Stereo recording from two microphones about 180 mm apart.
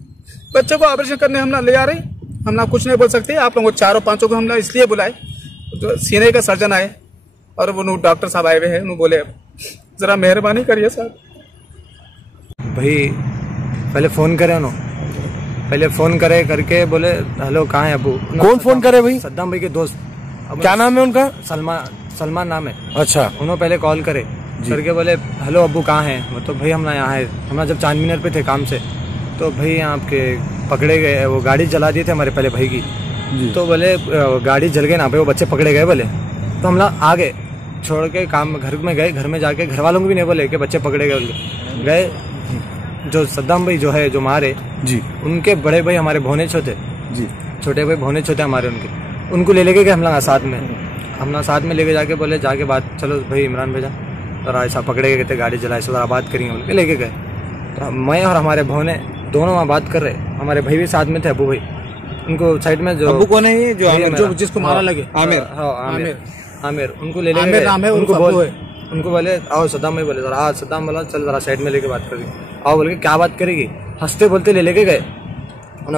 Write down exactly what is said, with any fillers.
बच्चे को ऑपरेशन करने हम ना ले आ रहे, हम ना कुछ नहीं बोल सकते। आप लोगों को चारों पांचों को हमने इसलिए बुलाए, जो सीने का सर्जन आए और वो डॉक्टर साहब आए हुए हैं, उन्होंने बोले जरा मेहरबानी करिए सर। भाई पहले फोन करे उन्होंने, पहले फोन करे करके बोले हेलो कहाँ है अबू। कौन फोन करे भाई? सद्दाम भाई के दोस्त। क्या नाम है उनका? सलमान, सलमान नाम है। अच्छा। उन्होंने पहले कॉल करे करके बोले हेलो अबू कहाँ है, तो भाई हम ना यहाँ है, हम जब चांद मीनार पे थे काम से, तो भाई आपके पकड़े गए, वो गाड़ी जला दिए थे हमारे पहले भाई की, तो बोले गाड़ी जल गई ना भाई, वो बच्चे पकड़े गए बोले, तो हम लोग आ गए छोड़ के काम, घर में गए, घर में जाके घर वालों को भी नहीं बोले कि बच्चे पकड़े गए गए। जो सद्दाम भाई जो है जो मारे जी, उनके बड़े भाई हमारे भोने छोटे जी, छोटे भाई भोने छोटे हमारे, उनके उनको ले लेके गए हम लोग साथ में, हम लोग साथ में लेके जाके बोले जाके बात चलो भाई इमरान भेजा और ऐसा पकड़े गए, कहते गाड़ी जलाए सो बात करेंगे बोल के लेके गए। तो मैं और हमारे भोने दोनों वहाँ बात कर रहे, हमारे भाई भी साथ में थे, अबू भाई उनको साइड में, जो अबू कौन है ये जो, जो जिसको मारा लगे, आमिर, हाँ आमिर, आमिर उनको ले लेके गए, उनको बोले उनको बोले आओ सद्दाम भाई बोले जरा, सद्दाम बोला चल जरा साइड में लेके बात करेंगे, आओ बोल के क्या बात करेगी, हंसते बोलते ले लेके गए।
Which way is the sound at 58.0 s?
5° right (ahead or behind).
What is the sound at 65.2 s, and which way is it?
A man's voice, 40° right (ahead or behind).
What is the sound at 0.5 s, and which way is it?
A man's voice, 10° right (ahead or behind).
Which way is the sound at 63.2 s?
40° right (ahead or behind).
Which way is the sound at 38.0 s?
5° right (ahead or behind).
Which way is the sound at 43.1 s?
10° right (ahead or behind).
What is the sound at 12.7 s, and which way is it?
A man's voice, 10° right (ahead or behind).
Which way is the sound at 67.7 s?
20° right (ahead or behind).